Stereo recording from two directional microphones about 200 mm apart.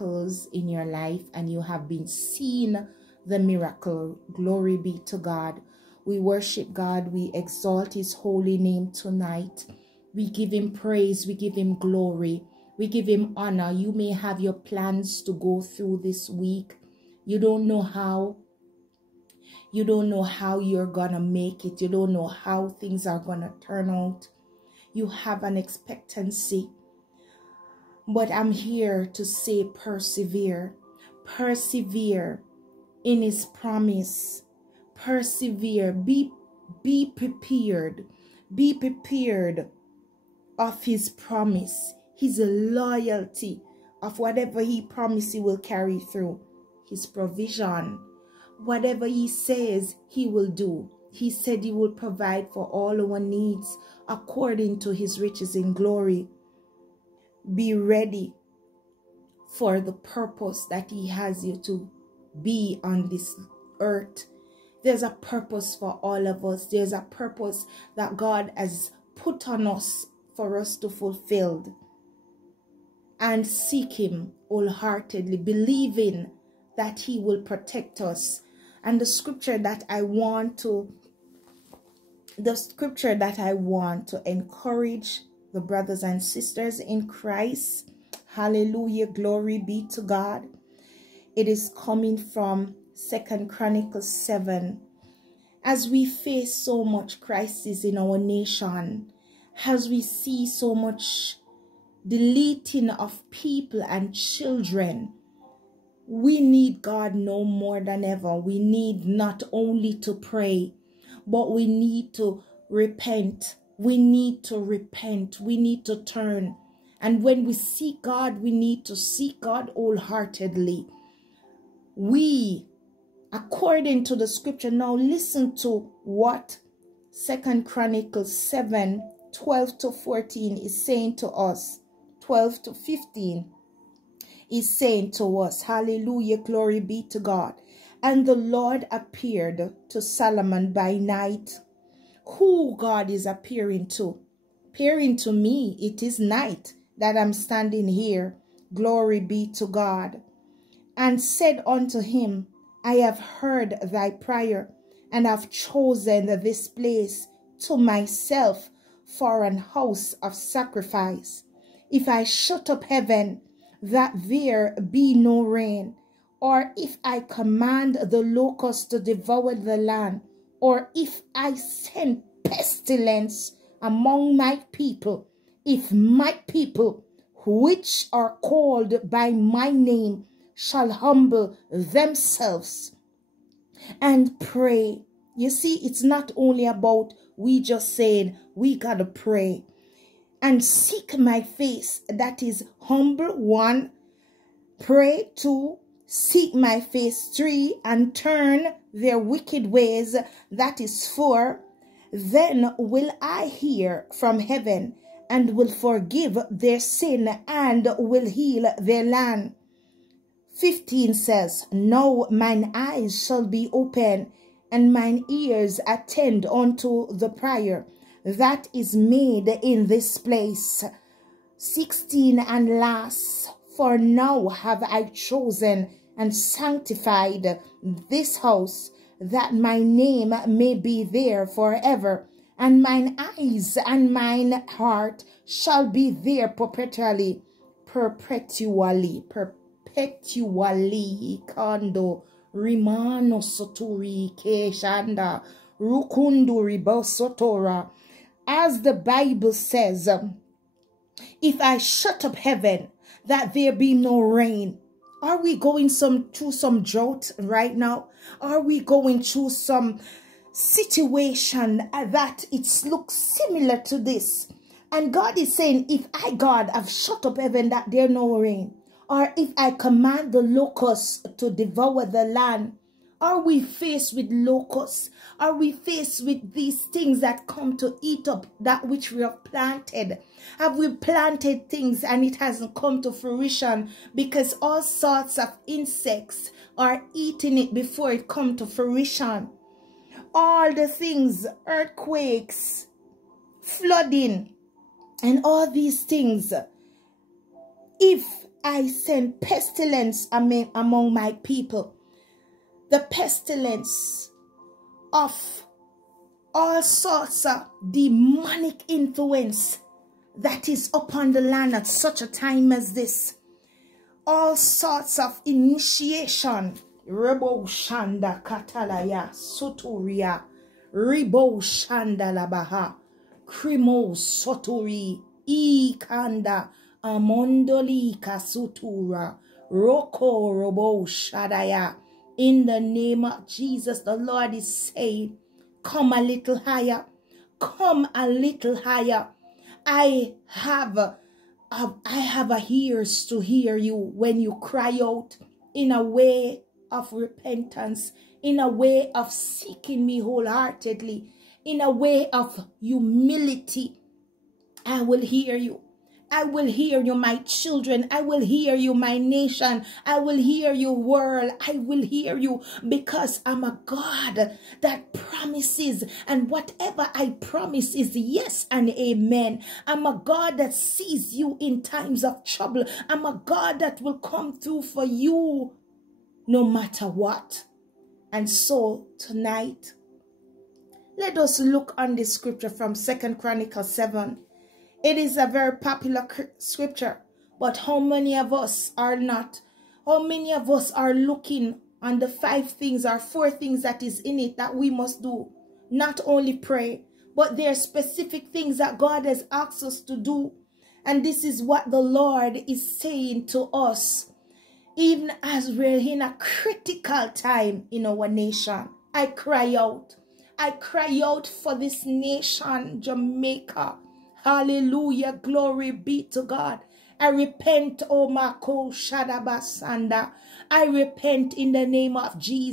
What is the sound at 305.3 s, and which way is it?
Spray, 20° right (ahead or behind).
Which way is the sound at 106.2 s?
25° right (ahead or behind).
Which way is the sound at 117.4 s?
25° right (ahead or behind).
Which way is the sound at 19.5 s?
25° right (ahead or behind).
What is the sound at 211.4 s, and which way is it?
A woman's voice, 20° right (ahead or behind).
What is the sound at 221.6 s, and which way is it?
A woman's voice, 20° right (ahead or behind).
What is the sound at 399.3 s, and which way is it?
Speech, 20° right (ahead or behind).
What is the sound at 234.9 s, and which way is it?
A woman's voice, 15° right (ahead or behind).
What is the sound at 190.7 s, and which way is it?
A woman's voice, 20° right (ahead or behind).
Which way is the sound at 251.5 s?
15° right (ahead or behind).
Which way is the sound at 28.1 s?
25° right (ahead or behind).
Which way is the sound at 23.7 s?
25° right (ahead or behind).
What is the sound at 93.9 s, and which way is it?
A woman's voice, 15° right (ahead or behind).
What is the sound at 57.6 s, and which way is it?
A woman's voice, 15° right (ahead or behind).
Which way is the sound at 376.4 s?
30° right (ahead or behind).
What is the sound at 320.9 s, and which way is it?
Speech, 20° right (ahead or behind).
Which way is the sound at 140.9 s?
15° right (ahead or behind).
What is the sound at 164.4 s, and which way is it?
A woman's voice, 20° right (ahead or behind).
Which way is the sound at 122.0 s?
20° right (ahead or behind).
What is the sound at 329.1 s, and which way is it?
A child's voice, 25° right (ahead or behind).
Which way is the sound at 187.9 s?
15° right (ahead or behind).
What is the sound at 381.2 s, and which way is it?
A woman's voice, 20° right (ahead or behind).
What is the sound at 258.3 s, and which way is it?
Speech, 15° right (ahead or behind).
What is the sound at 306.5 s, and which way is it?
A woman's voice, 20° right (ahead or behind).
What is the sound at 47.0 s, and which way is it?
A woman's voice, 25° right (ahead or behind).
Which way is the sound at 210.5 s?
15° right (ahead or behind).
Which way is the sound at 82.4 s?
15° right (ahead or behind).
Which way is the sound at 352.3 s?
25° right (ahead or behind).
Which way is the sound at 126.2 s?
15° right (ahead or behind).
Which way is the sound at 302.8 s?
25° right (ahead or behind).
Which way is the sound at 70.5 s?
20° right (ahead or behind).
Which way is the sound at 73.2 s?
20° right (ahead or behind).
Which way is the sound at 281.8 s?
20° right (ahead or behind).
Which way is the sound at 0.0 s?
20° right (ahead or behind).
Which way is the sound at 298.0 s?
15° right (ahead or behind).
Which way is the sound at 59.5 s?
20° right (ahead or behind).